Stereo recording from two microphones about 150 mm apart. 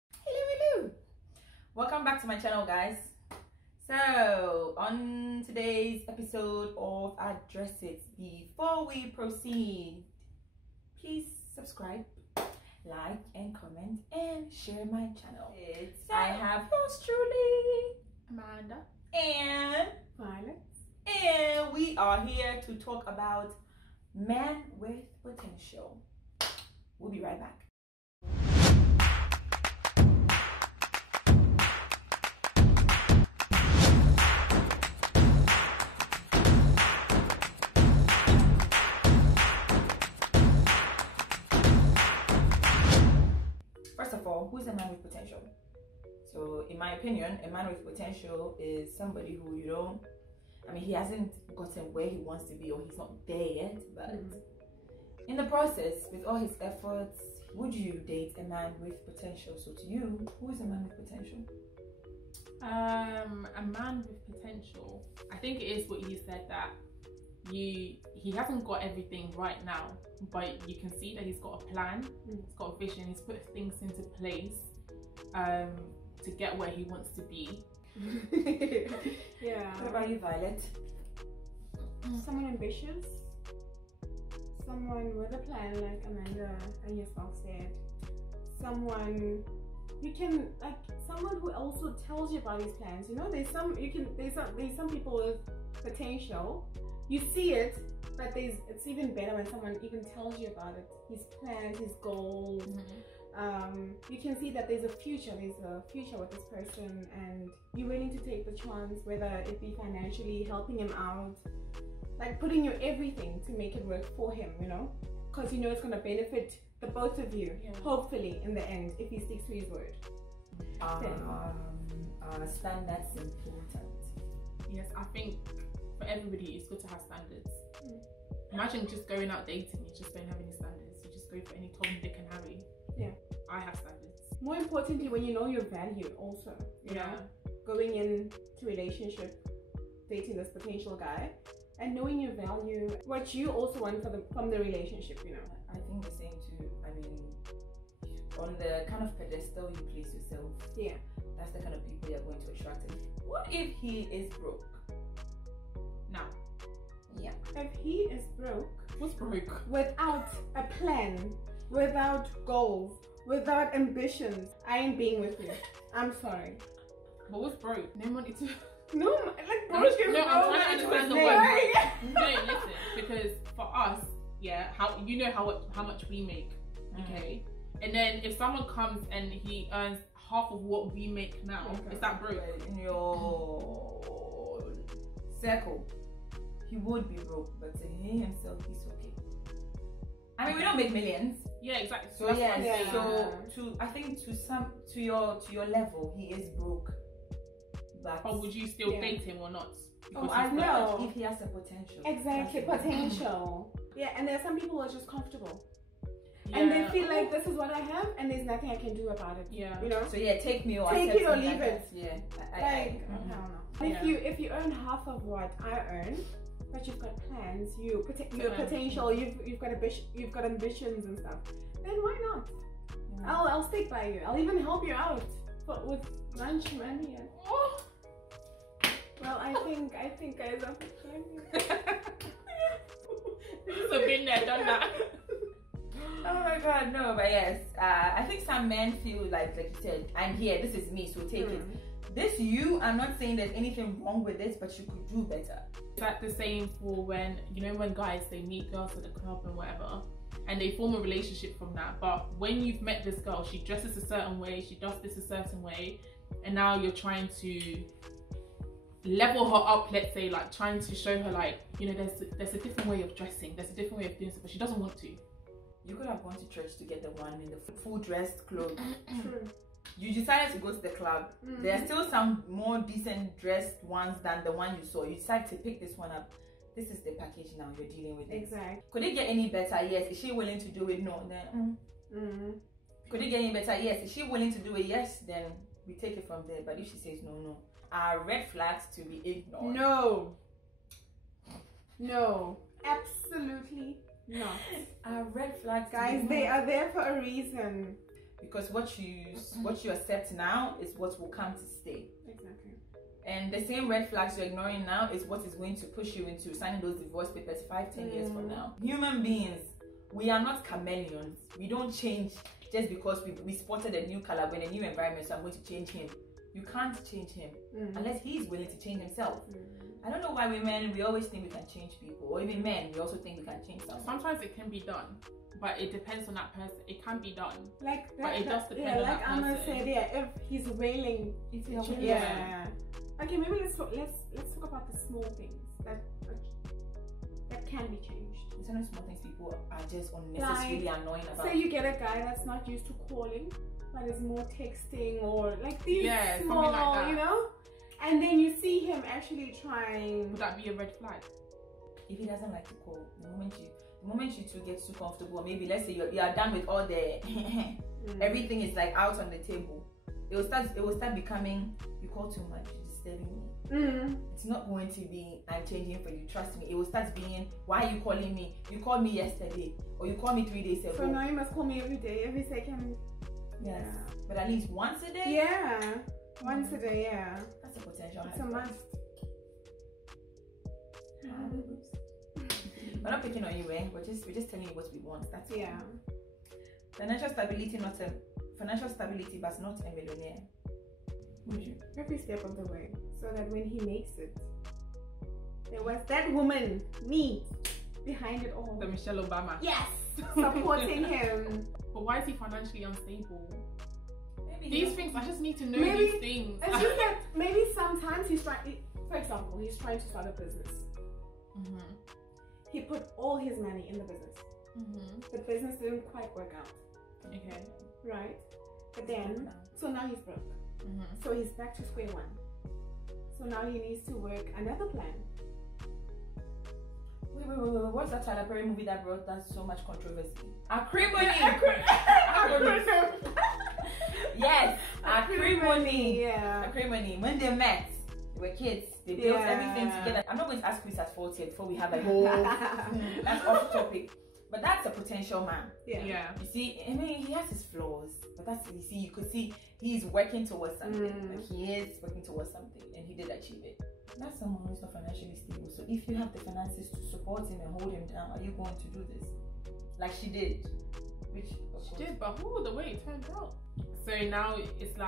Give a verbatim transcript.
hello hello welcome back to my channel, guys. So on today's episode of Address It, before we proceed, please subscribe, like and comment and share my channel. So I have yours truly, Amanda and Violet, and we are here to talk about men with potential. We'll be right back. First of all, who's a man with potential? So in my opinion, a man with potential is somebody who, you know, I mean, he hasn't gotten where he wants to be, or he's not there yet, but mm-hmm. in the process, with all his efforts, would you date a man with potential? So to you, who is a man with potential? Um, a man with potential, I think it is what you said, that you he hasn't got everything right now, but you can see that he's got a plan, mm. he's got a vision, he's put things into place um, to get where he wants to be. Yeah. What about you, Violet? Someone ambitious, someone with a plan, like Amanda and yourself said. Someone you can like, someone who also tells you about his plans. You know, there's some you can there's some there's some people with potential. You see it, but there's it's even better when someone even tells you about it. His plans, his goals. Mm-hmm. Um, you can see that there's a future, there's a future with this person, and you're willing to take the chance, whether it be financially helping him out, like putting your everything to make it work for him, you know, because you know it's going to benefit the both of you, yeah. hopefully in the end, if he sticks to his word. Um, uh, standards important. Yes, I think for everybody it's good to have standards. Mm. Imagine just going out dating, you just don't have any standards, you just go for any Tom, Dick and Harry. Yeah, I have standards. More importantly, when you know your value also, you yeah. know, going into relationship, dating this potential guy, and knowing your value, what you also want for the, from the relationship, you know. I think the same too. I mean, on the kind of pedestal you place yourself, yeah, that's the kind of people you're going to attract. What if he is broke? Now, yeah. If he is broke, what's broke? Without a plan, without goals, without ambitions, I ain't being with you. I'm sorry. But what's broke? Name one to No, like broke is no, I'm trying to understand the word. No, listen, because for us, yeah, how you know how how much we make, okay? Mm. And then if someone comes and he earns half of what we make now, okay. is that broke? In your circle, he would be broke, but to him himself, he's okay. I mean, we don't make millions. Yeah, exactly. So yes, yeah. so to I think to some to your to your level, he is broke. But or would you still yeah. date him or not? Oh, I know if he has a potential. Exactly, potential. Yeah, and there are some people who are just comfortable, yeah. and they feel like this is what I have, and there's nothing I can do about it. Yeah, you know. So yeah, take me or take it or leave like it. Yeah, I, I, like I, I, I don't know. Yeah. If you if you earn half of what I earn, but you've got plans, you your potential, you've you've got ambition, you've got ambitions and stuff, then why not? Yeah. I'll I'll stick by you. I'll even help you out for, with lunch money. And, oh. Well, I think I think guys are. This is a been there, done that. Oh my God, no, but yes, uh, I think some men feel like, like you said, I'm here, this is me, so take mm. it. This you, I'm not saying there's anything wrong with this, but you could do better. Is that the same for when, you know, when guys, they meet girls at the club and whatever, and they form a relationship from that, but when you've met this girl, she dresses a certain way, she does this a certain way, and now you're trying to level her up, let's say, like trying to show her like, you know, there's, there's a different way of dressing, there's a different way of doing stuff, but she doesn't want to. You could have gone to church to get the one in the full dressed clothes. True. You decided to go to the club. Mm-hmm. There are still some more decent dressed ones than the one you saw. You decided to pick this one up. This is the package now you're dealing with. Exactly. Could it get any better? Yes. Is she willing to do it? No. Then. Mm. Mm-hmm. Could it get any better? Yes. Is she willing to do it? Yes. Then we take it from there. But if she says no, no. Are red flags to be ignored? No. No. Absolutely not. Are red flags, guys? They are there for a reason. Because what you what you accept now is what will come to stay. Exactly. And the same red flags you're ignoring now is what is going to push you into signing those divorce papers five, ten mm. years from now. Human beings, we are not chameleons. We don't change just because we, we spotted a new color in a new environment, so I'm going to change him. You can't change him mm. unless he's willing to change himself. Mm. I don't know why women, we always think we can change people, or even men, we also think we can change someone. Sometimes it can be done, but it depends on that person. It can be done, like that, but it does depend yeah, on like that person. Like Amma said, yeah, if he's willing, if he's willing. Yeah. Okay, maybe let's let's let's talk about the small things that that can be changed. There's so many small things people are just unnecessarily like, annoying about. Say you get a guy that's not used to calling, but is more texting or like these yeah, small, like that. You know. And then you see him actually trying. Would that be a red flag? If he doesn't like to call, the moment you, the moment you two get too comfortable, maybe let's say you're, you are done with all the mm. everything is like out on the table. It will start. It will start becoming. You call too much, you're disturbing me. Mm. It's not going to be. I'm changing for you. Trust me. It will start being. Why are you calling me? You called me yesterday, or you called me three days ago. So now you must call me every day, every second. Yes, yeah. But at least once a day. Yeah. Once a day, yeah. That's a potential. It's a must. We're not picking on you, eh? We're just we're just telling you what we want. That's yeah. Cool. Financial stability, not a financial stability, but not a millionaire. Mm-hmm. Every step of the way, so that when he makes it, there was that woman, me, behind it all. The Michelle Obama. Yes, supporting him. But why is he financially unstable? These things, I just need to know maybe, these things. It's just that maybe sometimes he's trying, for example, he's trying to start a business. Mm-hmm. He put all his money in the business. Mm-hmm. The business didn't quite work out. Okay. Right? But then, so now he's broke. Mm-hmm. So he's back to square one. So now he needs to work another plan. Wait, wait, wait, wait. What's that Tyler Perry movie that brought that so much controversy? Acrimony! Acrimony! Yes, acrimony. Yeah. Acrimony. When they met, they were kids. They built yeah. everything together. I'm not going to ask who's at fault here before we have a whole. That's off topic. But that's a potential man. Yeah. yeah. You see, I mean, he has his flaws, but that's you see, you could see he's working towards something. Mm. Like he is working towards something, and he did achieve it. That's someone who's not financially stable. So if you have the finances to support him and hold him down, are you going to do this? Like she did. Which she did, but oh, the way it turned out. So now it's like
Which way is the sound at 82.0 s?
Centre (ahead or behind).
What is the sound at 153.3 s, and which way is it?
Speech, 25° left (ahead or behind).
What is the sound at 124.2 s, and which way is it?
Music, centre (ahead or behind).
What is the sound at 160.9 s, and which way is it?
Speech, 10° right (ahead or behind).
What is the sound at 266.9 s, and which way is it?
A woman's voice, centre (ahead or behind).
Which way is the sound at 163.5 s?
15° right (ahead or behind).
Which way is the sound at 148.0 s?
Centre (ahead or behind).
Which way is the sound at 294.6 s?
20° left (ahead or behind).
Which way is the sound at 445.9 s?
Centre (ahead or behind).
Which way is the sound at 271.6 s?
20° left (ahead or behind).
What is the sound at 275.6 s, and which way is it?
Speech, 25° left (ahead or behind).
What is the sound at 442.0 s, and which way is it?
A woman's voice, 20° right (ahead or behind).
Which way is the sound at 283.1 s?
20° left (ahead or behind).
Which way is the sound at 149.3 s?
Centre (ahead or behind).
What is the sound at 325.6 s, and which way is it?
A woman's voice, centre (ahead or behind).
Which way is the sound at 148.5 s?
20° left (ahead or behind).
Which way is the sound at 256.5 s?
Centre (ahead or behind).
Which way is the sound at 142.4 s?
Centre (ahead or behind).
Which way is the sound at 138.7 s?
Centre (ahead or behind).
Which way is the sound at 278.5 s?
Centre (ahead or behind).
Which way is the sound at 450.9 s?
Centre (ahead or behind).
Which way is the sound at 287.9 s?
20° left (ahead or behind).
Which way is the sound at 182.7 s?
20° left (ahead or behind).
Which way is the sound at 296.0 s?
15° right (ahead or behind).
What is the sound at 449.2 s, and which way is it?
A woman's voice, centre (ahead or behind).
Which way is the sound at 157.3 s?
Centre (ahead or behind).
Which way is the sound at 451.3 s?
20° left (ahead or behind).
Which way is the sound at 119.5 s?
Centre (ahead or behind).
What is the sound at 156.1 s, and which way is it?
Music, centre (ahead or behind).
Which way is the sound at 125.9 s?
Centre (ahead or behind).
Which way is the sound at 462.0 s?
Centre (ahead or behind).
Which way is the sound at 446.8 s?
25° left (ahead or behind).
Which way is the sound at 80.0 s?
25° left (ahead or behind).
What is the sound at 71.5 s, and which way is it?
Speech, centre (ahead or behind).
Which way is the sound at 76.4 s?
Centre (ahead or behind).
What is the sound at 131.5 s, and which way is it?
A woman's voice, centre (ahead or behind).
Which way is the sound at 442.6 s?
Centre (ahead or behind).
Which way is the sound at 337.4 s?
Centre (ahead or behind).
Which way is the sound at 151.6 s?
Centre (ahead or behind).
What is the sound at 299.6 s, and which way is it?
A woman's voice, 20° left (ahead or behind).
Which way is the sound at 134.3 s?
Centre (ahead or behind).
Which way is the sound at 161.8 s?
Centre (ahead or behind).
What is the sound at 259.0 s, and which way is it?
A woman's voice, centre (ahead or behind).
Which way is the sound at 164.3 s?
Centre (ahead or behind).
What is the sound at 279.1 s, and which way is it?
A woman's voice, 20° left (ahead or behind).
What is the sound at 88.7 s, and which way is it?
Speech, centre (ahead or behind).